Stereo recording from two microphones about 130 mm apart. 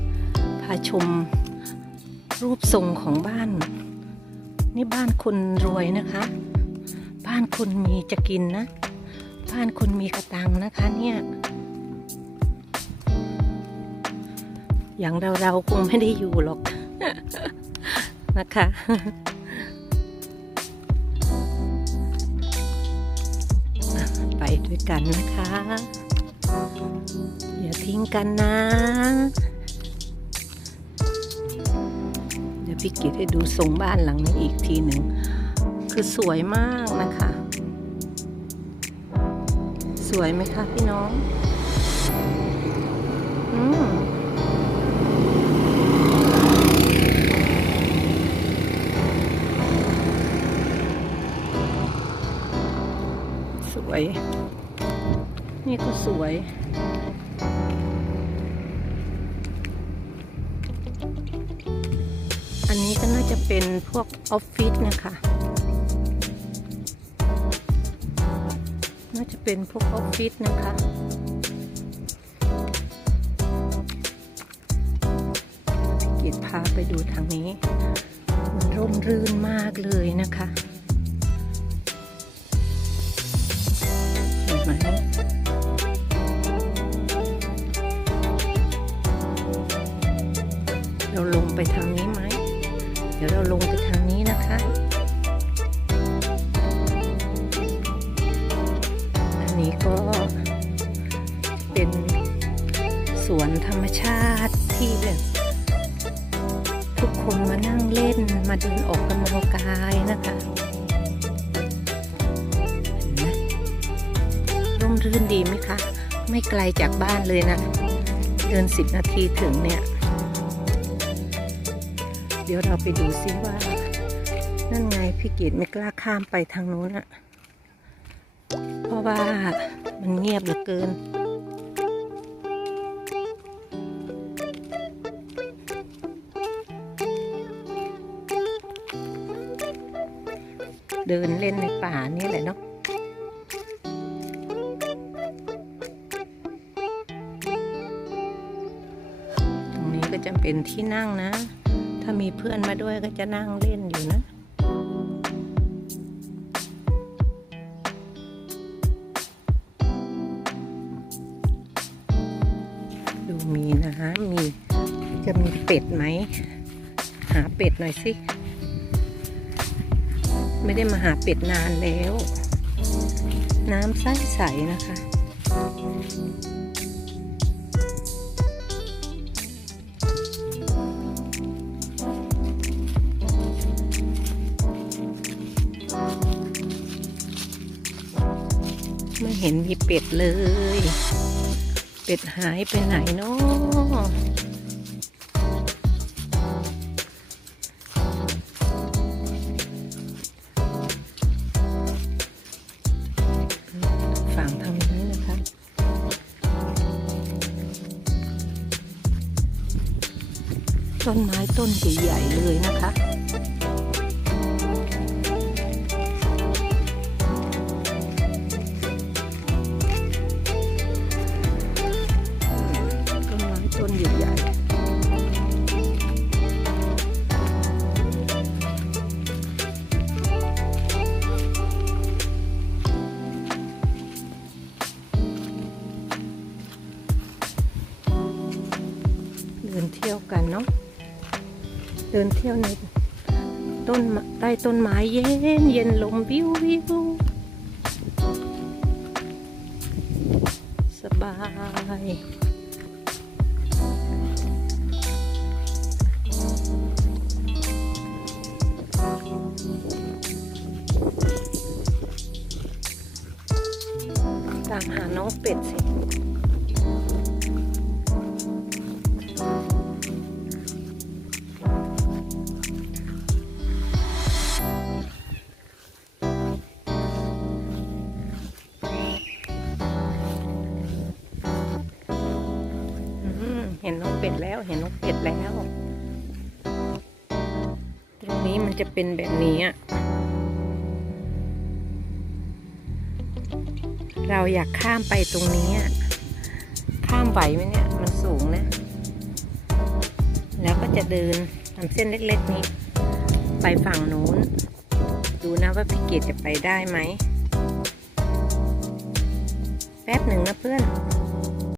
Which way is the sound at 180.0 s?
Centre (ahead or behind).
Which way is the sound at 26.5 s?
Centre (ahead or behind).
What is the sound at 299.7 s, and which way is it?
Music, centre (ahead or behind).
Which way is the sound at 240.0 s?
Centre (ahead or behind).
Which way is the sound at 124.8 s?
15° right (ahead or behind).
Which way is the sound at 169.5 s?
Centre (ahead or behind).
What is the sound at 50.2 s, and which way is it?
Music, 85° left.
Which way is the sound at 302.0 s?
10° right (ahead or behind).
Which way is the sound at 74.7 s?
Centre (ahead or behind).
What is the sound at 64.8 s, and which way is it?
Music, 5° right (ahead or behind).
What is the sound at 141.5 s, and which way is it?
Speech, centre (ahead or behind).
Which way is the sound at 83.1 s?
Centre (ahead or behind).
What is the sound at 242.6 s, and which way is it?
Speech, centre (ahead or behind).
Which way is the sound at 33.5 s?
Centre (ahead or behind).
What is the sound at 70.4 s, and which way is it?
Music, centre (ahead or behind).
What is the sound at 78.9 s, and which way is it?
Music, 25° right (ahead or behind).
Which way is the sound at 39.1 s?
Centre (ahead or behind).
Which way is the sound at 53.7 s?
10° right (ahead or behind).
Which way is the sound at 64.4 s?
15° right (ahead or behind).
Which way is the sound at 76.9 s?
Centre (ahead or behind).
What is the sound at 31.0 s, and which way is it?
Music, centre (ahead or behind).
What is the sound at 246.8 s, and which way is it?
Music, 5° left (ahead or behind).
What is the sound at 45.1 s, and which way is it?
Vehicle, 70° right (ahead or behind).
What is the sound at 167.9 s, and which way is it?
Speech, 10° right (ahead or behind).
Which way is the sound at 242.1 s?
20° right (ahead or behind).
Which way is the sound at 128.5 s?
Centre (ahead or behind).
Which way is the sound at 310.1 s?
Centre (ahead or behind).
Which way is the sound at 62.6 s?
Centre (ahead or behind).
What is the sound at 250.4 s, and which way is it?
Music, centre (ahead or behind).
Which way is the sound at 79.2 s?
5° right (ahead or behind).